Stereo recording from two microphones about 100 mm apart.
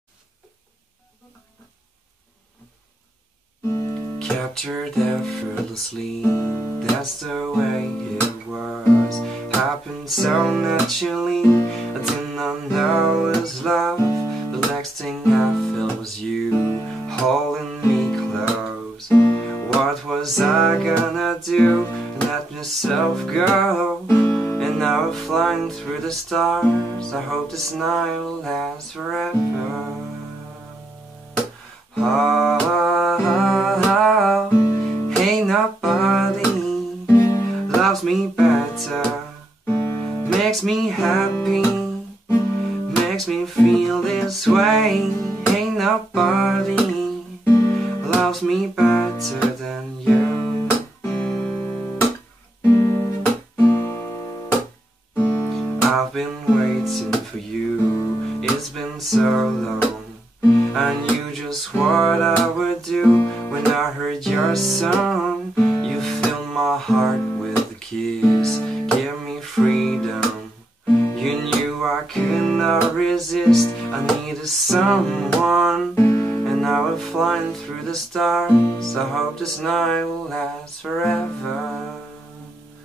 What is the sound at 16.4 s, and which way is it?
Music, 25° left (ahead or behind).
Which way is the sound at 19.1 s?
20° left (ahead or behind).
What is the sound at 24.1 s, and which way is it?
Guitar, 25° left (ahead or behind).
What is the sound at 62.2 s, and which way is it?
Music, centre (ahead or behind).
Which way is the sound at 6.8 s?
5° left (ahead or behind).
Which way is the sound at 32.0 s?
Centre (ahead or behind).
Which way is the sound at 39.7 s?
25° left (ahead or behind).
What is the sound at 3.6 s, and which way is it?
Music, 30° left (ahead or behind).